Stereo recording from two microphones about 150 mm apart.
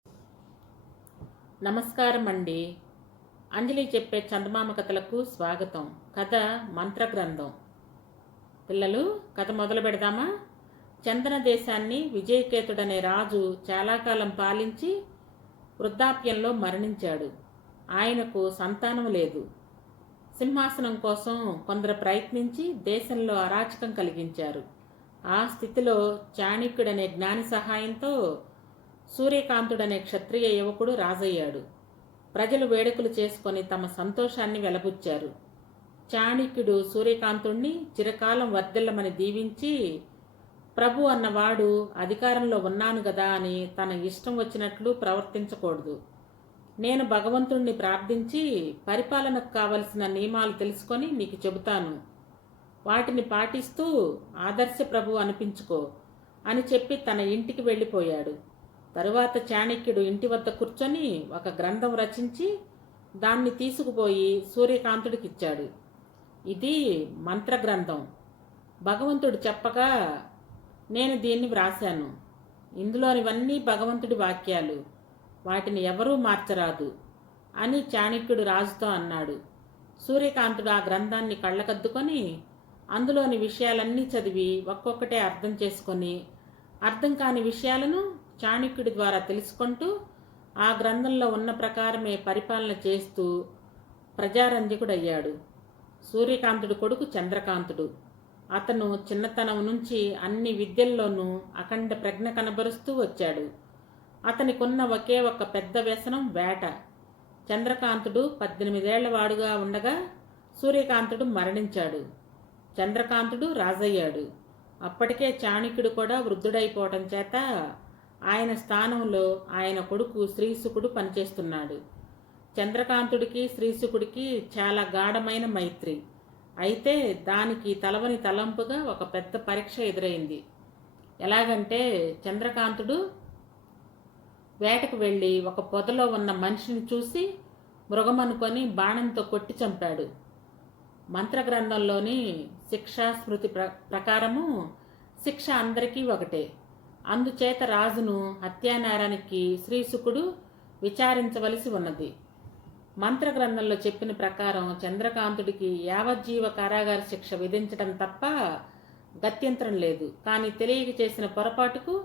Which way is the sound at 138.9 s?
40° right (ahead or behind).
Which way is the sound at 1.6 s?
45° right (ahead or behind).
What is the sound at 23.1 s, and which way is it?
A woman's voice, 45° right (ahead or behind).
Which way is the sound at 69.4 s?
45° right (ahead or behind).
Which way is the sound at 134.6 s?
40° right (ahead or behind).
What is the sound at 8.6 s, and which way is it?
A woman's voice, 45° right (ahead or behind).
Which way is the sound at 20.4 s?
45° right (ahead or behind).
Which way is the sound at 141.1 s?
40° right (ahead or behind).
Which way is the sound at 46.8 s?
45° right (ahead or behind).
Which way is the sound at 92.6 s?
40° right (ahead or behind).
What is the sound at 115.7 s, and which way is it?
A woman's voice, 45° right (ahead or behind).